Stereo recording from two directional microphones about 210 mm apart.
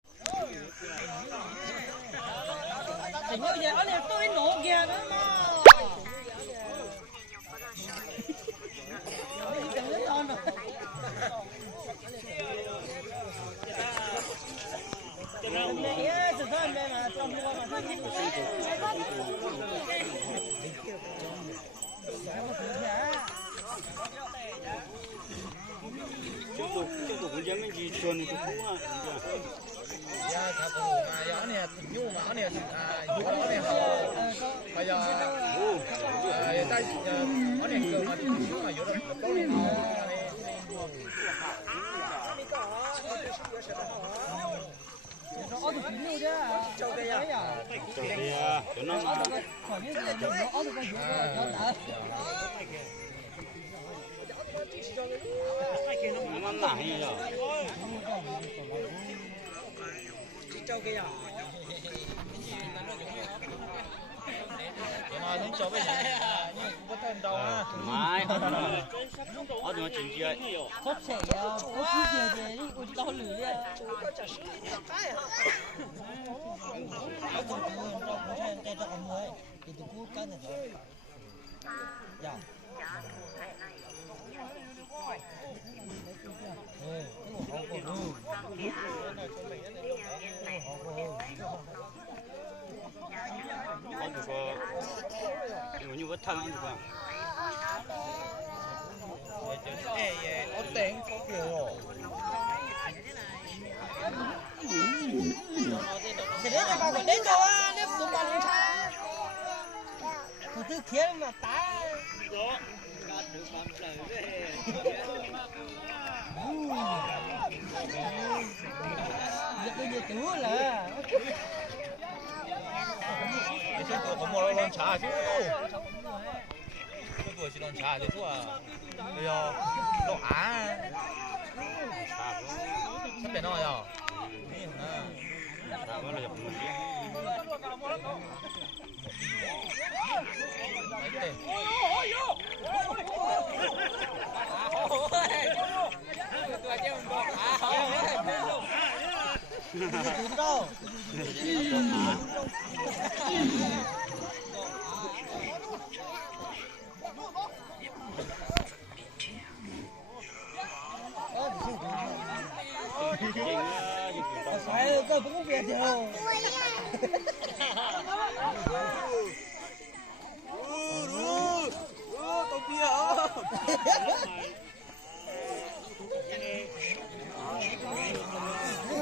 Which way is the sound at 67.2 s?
30° right (ahead or behind).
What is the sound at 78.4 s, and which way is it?
A man's voice, 30° right (ahead or behind).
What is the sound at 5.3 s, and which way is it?
Plop, 50° right (ahead or behind).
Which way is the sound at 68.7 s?
30° left (ahead or behind).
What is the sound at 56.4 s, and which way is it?
Speech, 35° right (ahead or behind).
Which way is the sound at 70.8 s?
30° right (ahead or behind).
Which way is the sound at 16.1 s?
50° right (ahead or behind).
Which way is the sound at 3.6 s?
45° right (ahead or behind).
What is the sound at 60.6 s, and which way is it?
Speech, 50° right (ahead or behind).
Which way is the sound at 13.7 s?
25° left (ahead or behind).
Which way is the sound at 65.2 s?
35° right (ahead or behind).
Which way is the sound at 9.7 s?
50° right (ahead or behind).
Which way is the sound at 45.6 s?
45° right (ahead or behind).